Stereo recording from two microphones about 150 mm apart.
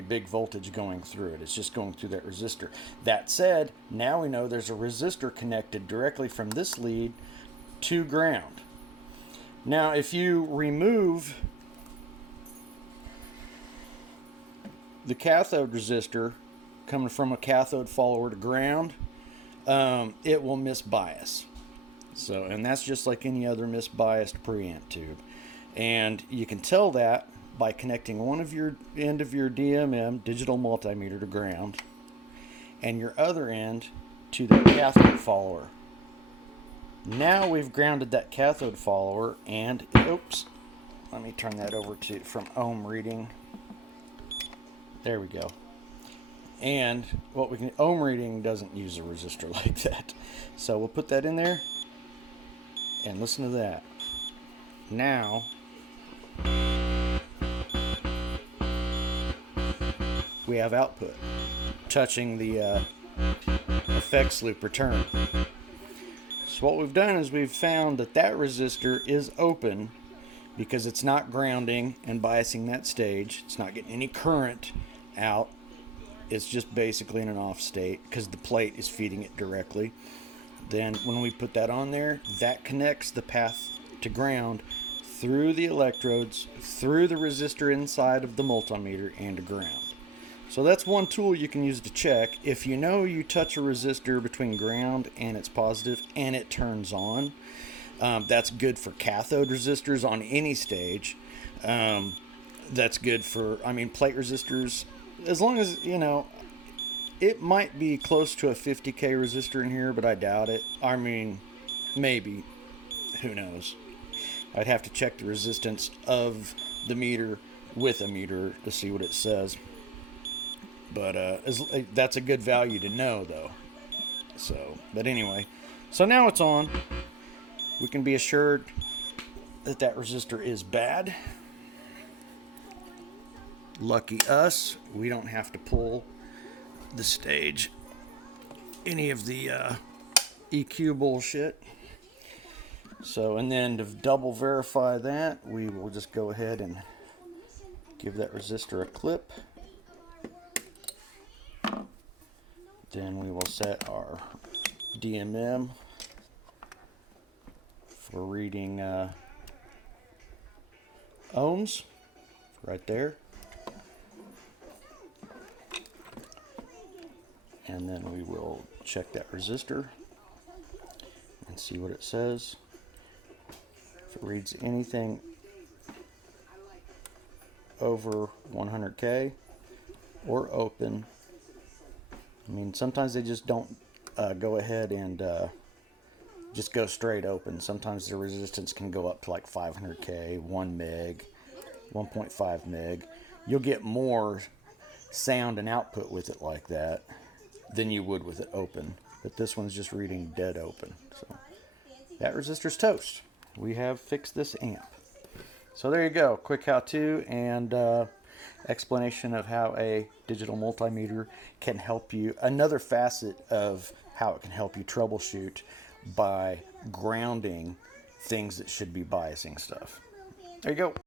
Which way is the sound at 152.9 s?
40° right (ahead or behind).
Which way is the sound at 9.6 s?
35° right (ahead or behind).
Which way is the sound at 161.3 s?
45° right (ahead or behind).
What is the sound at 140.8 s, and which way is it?
Speech, 75° right (ahead or behind).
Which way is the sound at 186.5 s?
20° right (ahead or behind).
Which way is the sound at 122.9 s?
45° right (ahead or behind).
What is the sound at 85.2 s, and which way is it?
Speech, 50° right (ahead or behind).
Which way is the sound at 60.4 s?
60° right (ahead or behind).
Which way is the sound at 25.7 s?
60° right (ahead or behind).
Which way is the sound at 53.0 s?
40° right (ahead or behind).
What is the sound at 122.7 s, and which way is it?
Speech, 65° right (ahead or behind).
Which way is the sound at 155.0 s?
35° right (ahead or behind).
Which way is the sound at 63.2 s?
50° right (ahead or behind).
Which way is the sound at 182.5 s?
25° right (ahead or behind).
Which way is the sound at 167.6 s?
30° right (ahead or behind).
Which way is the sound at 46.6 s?
40° right (ahead or behind).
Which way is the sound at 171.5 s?
30° right (ahead or behind).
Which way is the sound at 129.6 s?
50° right (ahead or behind).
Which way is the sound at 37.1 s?
40° right (ahead or behind).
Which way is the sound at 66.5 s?
75° right (ahead or behind).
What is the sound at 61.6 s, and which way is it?
Speech, 80° right.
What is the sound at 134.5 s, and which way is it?
Speech, 90° right.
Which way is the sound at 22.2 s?
70° right (ahead or behind).